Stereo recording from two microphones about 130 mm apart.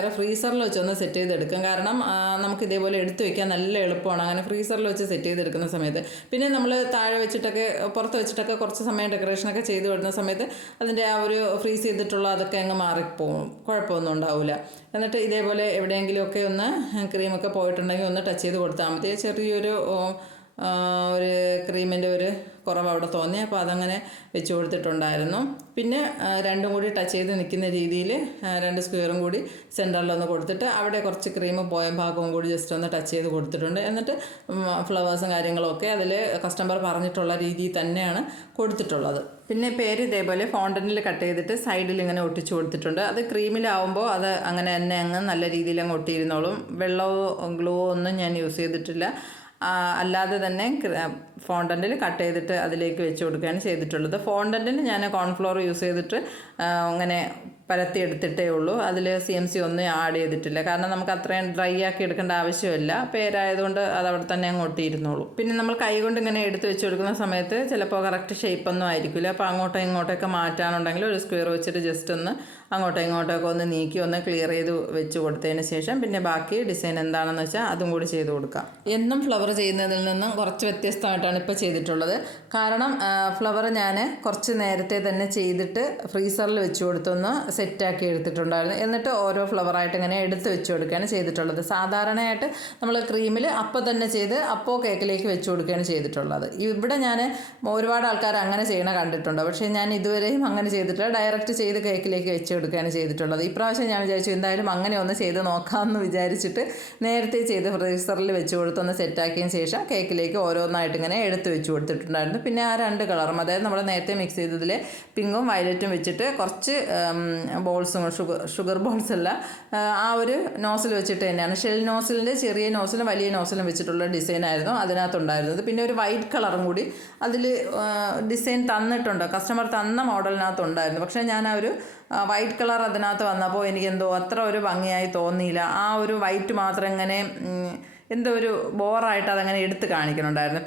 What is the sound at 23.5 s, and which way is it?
Speech, 55° right (ahead or behind).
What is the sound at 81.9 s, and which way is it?
A woman's voice, 30° right (ahead or behind).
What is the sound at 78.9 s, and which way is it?
Speech, 45° right (ahead or behind).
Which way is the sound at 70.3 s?
10° right (ahead or behind).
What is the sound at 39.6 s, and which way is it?
Speech, 20° right (ahead or behind).